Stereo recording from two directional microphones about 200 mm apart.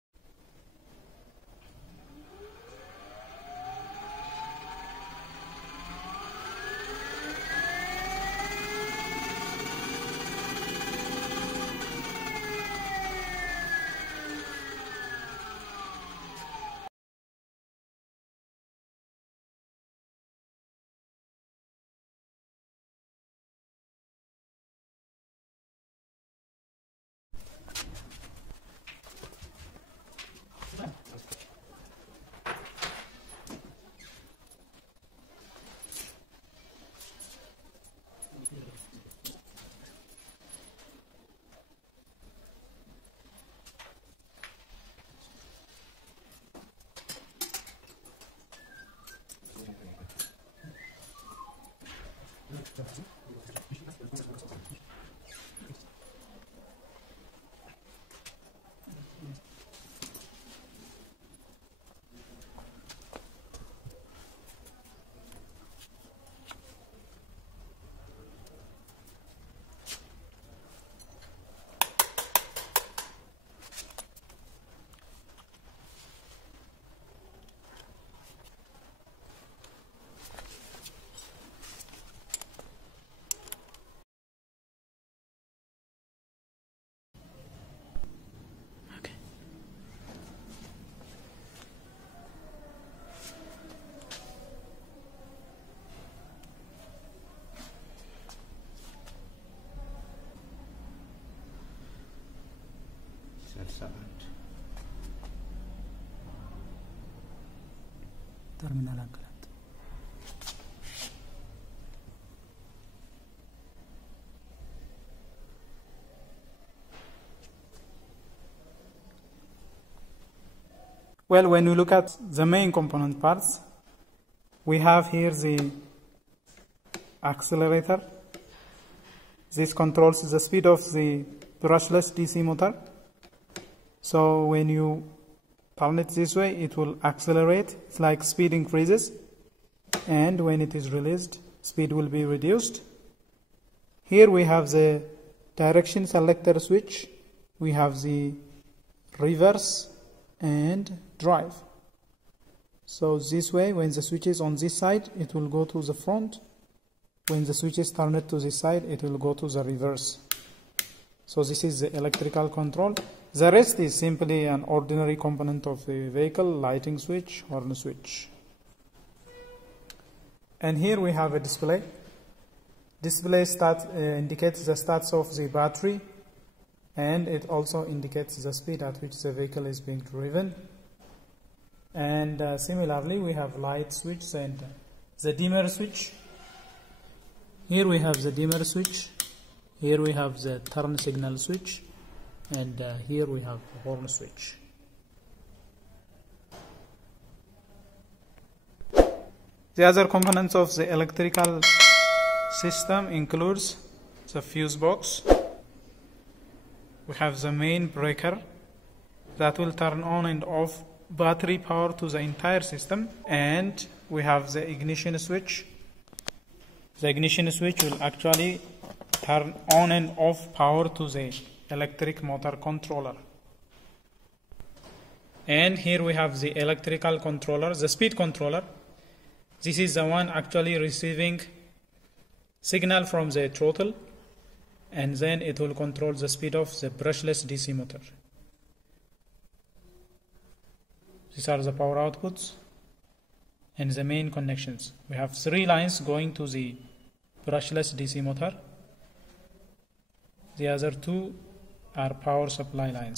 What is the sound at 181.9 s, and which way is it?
Speech, 15° right (ahead or behind).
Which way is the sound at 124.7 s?
10° right (ahead or behind).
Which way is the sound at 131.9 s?
20° right (ahead or behind).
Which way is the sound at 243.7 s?
5° left (ahead or behind).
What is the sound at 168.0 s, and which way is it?
Speech, centre (ahead or behind).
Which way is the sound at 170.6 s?
15° right (ahead or behind).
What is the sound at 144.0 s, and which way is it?
Speech, 40° right (ahead or behind).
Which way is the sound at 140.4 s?
15° right (ahead or behind).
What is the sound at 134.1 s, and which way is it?
A man's voice, 15° right (ahead or behind).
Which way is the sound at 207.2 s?
Centre (ahead or behind).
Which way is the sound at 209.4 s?
Centre (ahead or behind).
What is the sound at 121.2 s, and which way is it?
A man's voice, 15° right (ahead or behind).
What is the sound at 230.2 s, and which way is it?
A man's voice, centre (ahead or behind).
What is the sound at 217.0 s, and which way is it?
A man's voice, 5° left (ahead or behind).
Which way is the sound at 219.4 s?
5° left (ahead or behind).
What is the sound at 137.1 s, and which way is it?
A man's voice, 15° right (ahead or behind).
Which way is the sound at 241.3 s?
5° left (ahead or behind).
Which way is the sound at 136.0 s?
35° right (ahead or behind).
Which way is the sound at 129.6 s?
10° right (ahead or behind).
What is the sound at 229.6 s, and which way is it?
A man's voice, centre (ahead or behind).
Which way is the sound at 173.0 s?
15° right (ahead or behind).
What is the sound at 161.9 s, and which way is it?
A man's voice, 20° right (ahead or behind).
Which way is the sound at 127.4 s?
10° right (ahead or behind).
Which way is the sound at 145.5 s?
20° right (ahead or behind).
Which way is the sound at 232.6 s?
Centre (ahead or behind).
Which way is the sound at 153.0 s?
25° right (ahead or behind).